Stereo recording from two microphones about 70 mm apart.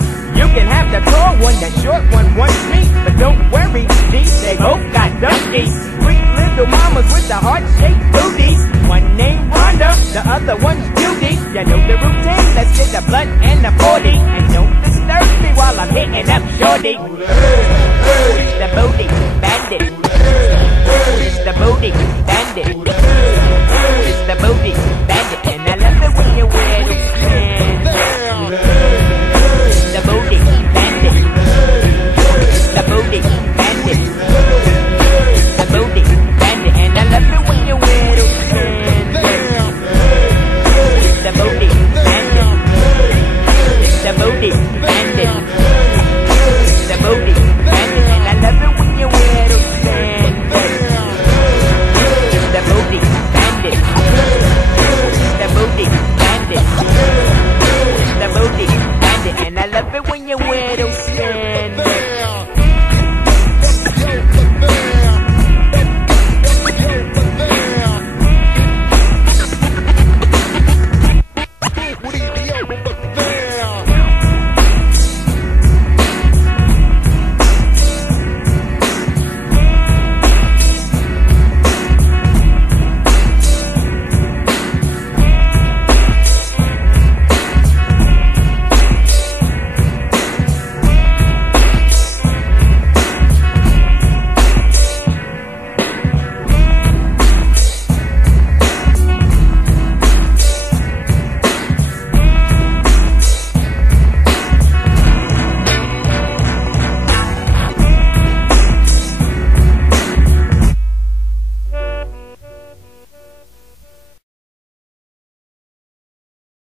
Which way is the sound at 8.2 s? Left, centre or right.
Left.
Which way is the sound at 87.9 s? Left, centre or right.
Left.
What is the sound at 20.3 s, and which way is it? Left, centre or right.
Music, left.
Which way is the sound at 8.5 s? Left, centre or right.
Left.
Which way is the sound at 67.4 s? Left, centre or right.
Left.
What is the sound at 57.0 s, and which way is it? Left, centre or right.
Music, left.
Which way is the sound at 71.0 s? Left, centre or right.
Left.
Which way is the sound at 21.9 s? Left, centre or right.
Centre.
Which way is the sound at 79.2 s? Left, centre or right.
Left.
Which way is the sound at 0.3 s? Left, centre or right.
Left.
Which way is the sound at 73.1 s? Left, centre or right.
Left.